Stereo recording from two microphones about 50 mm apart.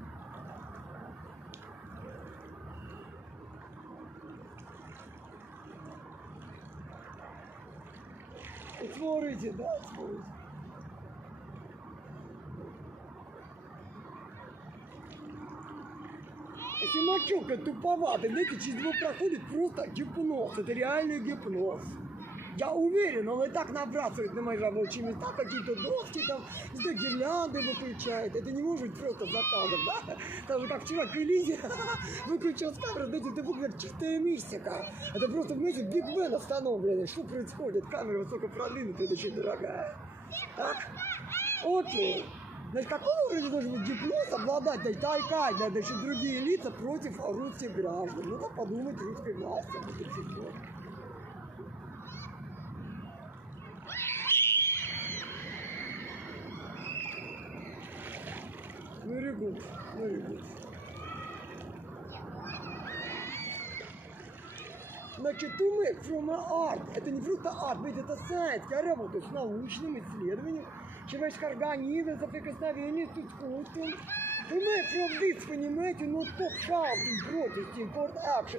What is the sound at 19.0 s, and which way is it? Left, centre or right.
Speech, right.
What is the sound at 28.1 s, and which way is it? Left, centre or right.
A man's voice, right.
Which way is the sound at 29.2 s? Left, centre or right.
Left.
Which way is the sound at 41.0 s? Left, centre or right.
Left.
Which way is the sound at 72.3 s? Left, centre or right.
Right.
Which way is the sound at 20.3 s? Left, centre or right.
Right.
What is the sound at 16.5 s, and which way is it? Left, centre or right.
Cat, left.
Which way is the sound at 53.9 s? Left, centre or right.
Left.